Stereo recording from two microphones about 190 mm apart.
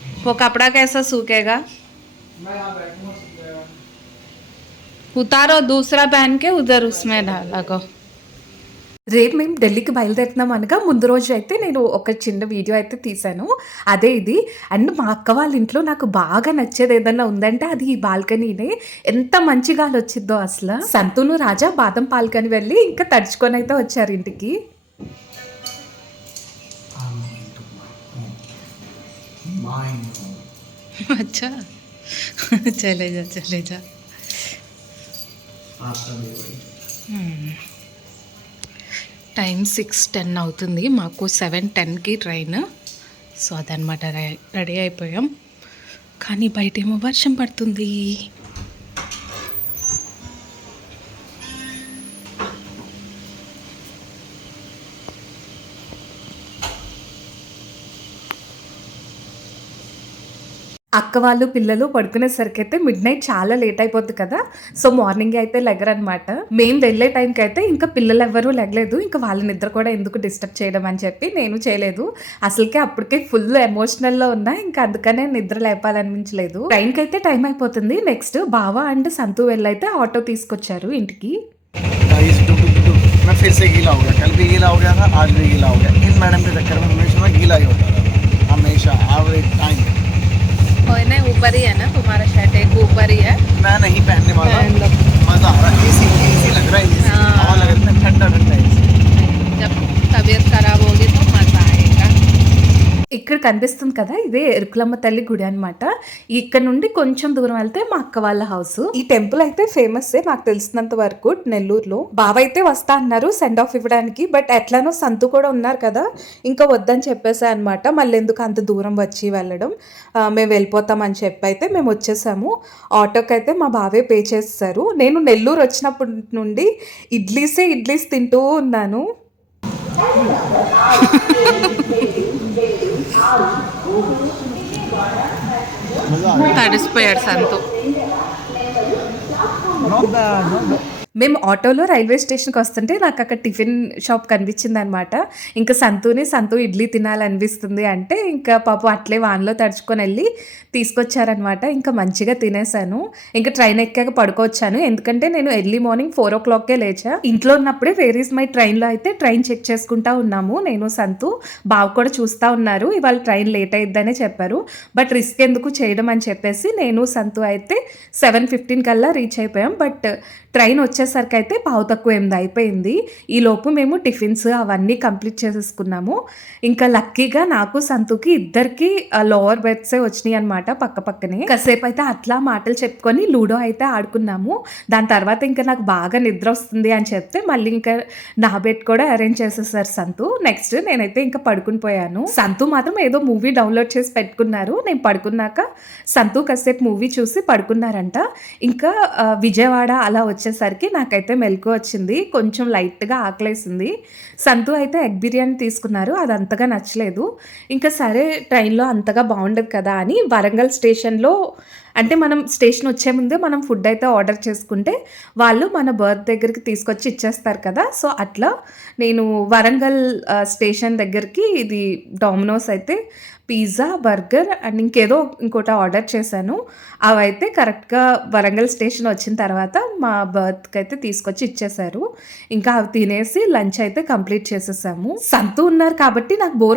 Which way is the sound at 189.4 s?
10° right (ahead or behind).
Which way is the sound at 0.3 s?
10° left (ahead or behind).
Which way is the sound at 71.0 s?
15° right (ahead or behind).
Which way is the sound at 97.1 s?
5° right (ahead or behind).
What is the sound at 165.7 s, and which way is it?
A woman's voice, 15° right (ahead or behind).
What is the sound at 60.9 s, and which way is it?
Speech, 15° right (ahead or behind).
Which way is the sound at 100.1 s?
5° right (ahead or behind).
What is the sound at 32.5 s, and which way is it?
A woman's voice, 25° right (ahead or behind).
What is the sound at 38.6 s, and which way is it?
A woman's voice, 10° left (ahead or behind).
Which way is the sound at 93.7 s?
20° left (ahead or behind).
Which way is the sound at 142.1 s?
15° right (ahead or behind).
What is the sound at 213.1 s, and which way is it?
Speech, 10° right (ahead or behind).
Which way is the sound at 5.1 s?
20° left (ahead or behind).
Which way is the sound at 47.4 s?
5° left (ahead or behind).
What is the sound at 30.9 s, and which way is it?
Speech, 5° left (ahead or behind).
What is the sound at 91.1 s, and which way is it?
Speech, 10° left (ahead or behind).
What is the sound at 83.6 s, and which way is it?
Speech, 15° left (ahead or behind).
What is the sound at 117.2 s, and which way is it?
A woman's voice, centre (ahead or behind).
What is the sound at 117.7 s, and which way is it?
A woman's voice, 15° right (ahead or behind).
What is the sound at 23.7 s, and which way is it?
A woman's voice, 15° right (ahead or behind).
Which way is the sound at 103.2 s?
15° right (ahead or behind).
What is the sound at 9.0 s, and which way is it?
A woman's voice, 15° right (ahead or behind).